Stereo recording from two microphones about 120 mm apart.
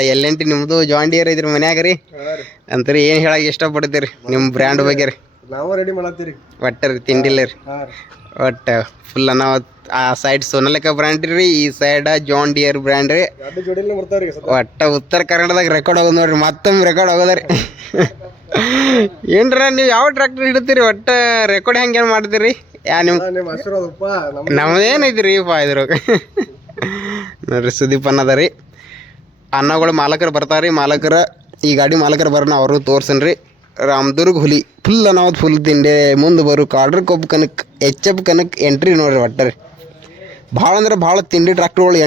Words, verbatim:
ಎಲ್ಲೆಂಟಿ ನಿಮ್ದು John Deere ಐತ್ರಿ ಮನ್ಯಾಗ ರೀ ಅಂತರಿ ಏನ್ ಹೇಳಕ್ ಇಷ್ಟಪಡ್ತೀರಿ ನಿಮ್ ಬ್ರ್ಯಾಂಡ್ ಬಗ್ಗೆ ರೀ? ನಾವು ರೆಡಿ ಮಾಡತ್ತೀರಿ ಒಟ್ಟ ರೀ ತಿಂಡಿಲ್ಲ ರೀ ಒಟ್ಟ ಫುಲ್ ನಾವು ಆ ಸೈಡ್ ಸೋನಾಲಿಕ ಬ್ರ್ಯಾಂಡ್ ರೀ, ಈ ಸೈಡ್ ಜಾನ್ ಡಿಯರ್ ಬ್ರ್ಯಾಂಡ್ ರೀ. ಒಟ್ಟ ಉತ್ತರ ಕನ್ನಡದಾಗ ರೆಕಾರ್ಡ್ ಹೋಗೋದು ನೋಡ್ರಿ, ಮತ್ತೊಮ್ಮೆ ರೆಕಾರ್ಡ್ ಹೋಗೋದ್ರಿ. ಏನ್ರ ನೀವು ಯಾವ ಟ್ರ್ಯಾಕ್ಟರ್ ಹಿಡಿತೀರಿ? ಒಟ್ಟ ರೆಕಾರ್ಡ್ ಹೆಂಗೇನ್ ಮಾಡ್ತೀರಿ? ಯಾ ನಿಮ್ ನಮ್ದೇನೈತ್ರಿ ಪಾ ಇದ್ರಾಗ ನೋಡ್ರಿ. ಸುದೀಪ್ ಅನ್ನದ ರೀ ಅನ್ನಗಳು ಮಾಲಕರು ಬರ್ತಾರ್ರಿ. ಮಾಲಕರ ಈ ಗಾಡಿ ಮಾಲಕರು ಬರೋಣ ಅವರು ತೋರ್ಸನ್ರಿ. ರಾಮದುರ್ಗ್ ಹುಲಿ ಫುಲ್ ಅನ್ನೋದು ಫುಲ್ ತಿಂಡೆ ಮುಂದೆ ಬರು ಕಾಡ್ರ್ ಕೊಬ್ಬ Kanak H F Kanak entry ನೋಡ್ರಿ. ಒಟ್ಟ ರೀ ಭಾಳ ಅಂದ್ರೆ ಭಾಳ ತಿಂಡಿ ಟ್ರ್ಯಾಕ್ಟರ್ಗಳು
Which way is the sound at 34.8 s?
65° right (ahead or behind).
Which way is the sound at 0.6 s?
35° left (ahead or behind).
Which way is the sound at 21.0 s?
10° left (ahead or behind).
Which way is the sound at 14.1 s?
80° left.